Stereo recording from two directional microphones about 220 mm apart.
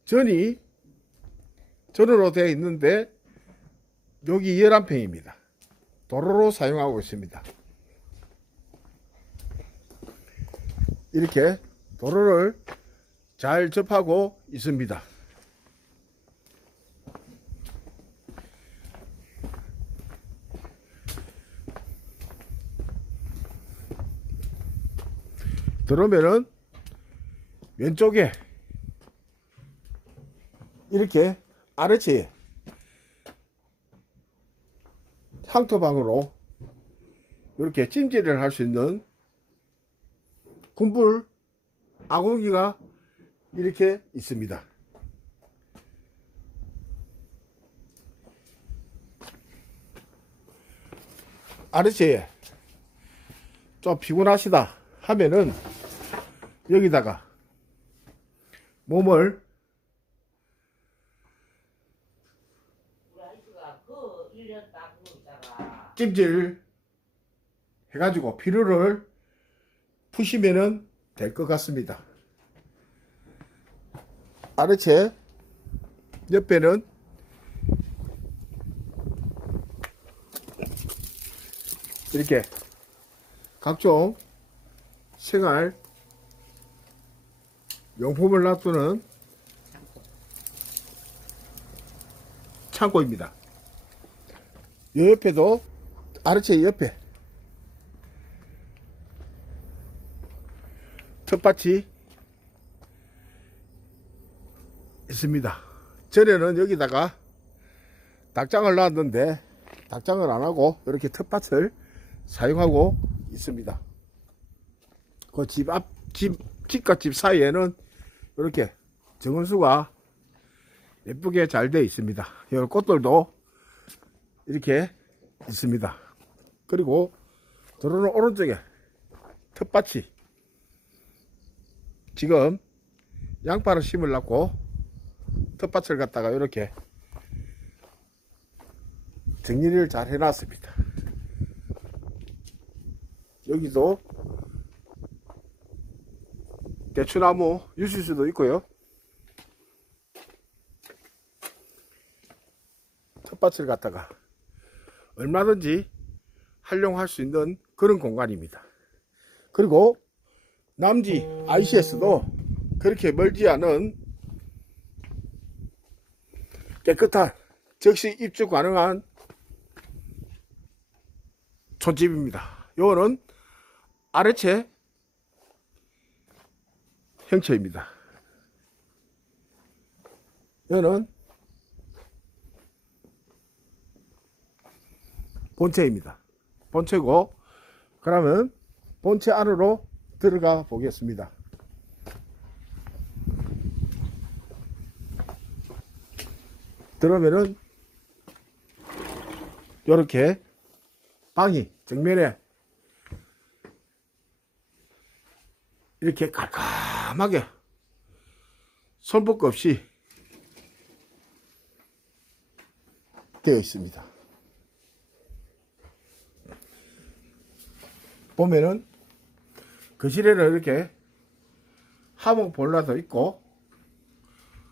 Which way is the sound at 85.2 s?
15° left (ahead or behind).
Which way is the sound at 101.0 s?
Centre (ahead or behind).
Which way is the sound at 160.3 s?
35° right (ahead or behind).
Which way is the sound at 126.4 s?
20° right (ahead or behind).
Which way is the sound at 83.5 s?
20° left (ahead or behind).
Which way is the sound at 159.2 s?
15° right (ahead or behind).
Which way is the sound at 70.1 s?
5° left (ahead or behind).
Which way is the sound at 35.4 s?
15° right (ahead or behind).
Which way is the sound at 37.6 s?
10° right (ahead or behind).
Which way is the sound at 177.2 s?
Centre (ahead or behind).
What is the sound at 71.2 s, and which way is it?
Speech, 10° left (ahead or behind).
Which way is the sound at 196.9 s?
15° right (ahead or behind).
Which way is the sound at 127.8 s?
20° right (ahead or behind).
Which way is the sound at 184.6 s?
5° left (ahead or behind).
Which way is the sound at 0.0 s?
10° right (ahead or behind).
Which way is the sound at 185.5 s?
15° left (ahead or behind).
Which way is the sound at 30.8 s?
15° left (ahead or behind).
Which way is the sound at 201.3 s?
15° right (ahead or behind).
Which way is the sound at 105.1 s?
5° left (ahead or behind).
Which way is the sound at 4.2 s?
5° right (ahead or behind).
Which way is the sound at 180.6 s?
20° right (ahead or behind).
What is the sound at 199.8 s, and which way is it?
Speech, centre (ahead or behind).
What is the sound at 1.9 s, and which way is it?
A man's voice, centre (ahead or behind).